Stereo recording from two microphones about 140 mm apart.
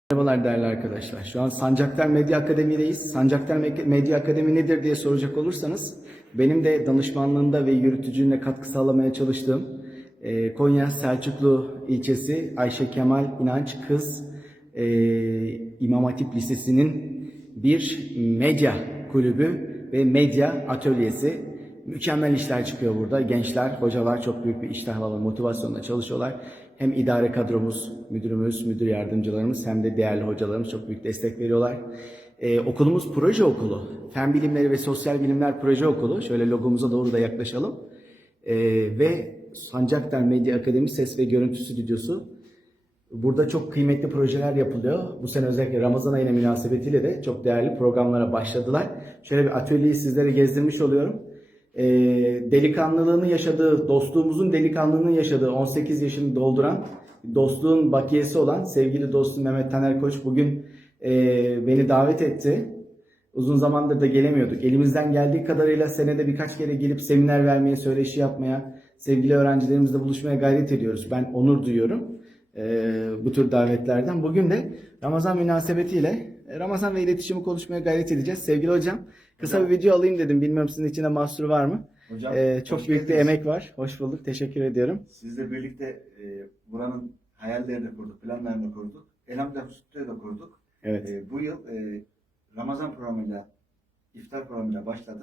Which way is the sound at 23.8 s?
15° right (ahead or behind).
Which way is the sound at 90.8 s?
15° right (ahead or behind).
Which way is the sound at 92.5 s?
20° right (ahead or behind).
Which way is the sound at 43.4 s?
15° right (ahead or behind).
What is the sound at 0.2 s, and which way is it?
A man's voice, 10° right (ahead or behind).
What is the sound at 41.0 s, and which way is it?
A man's voice, 35° right (ahead or behind).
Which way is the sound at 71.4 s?
10° right (ahead or behind).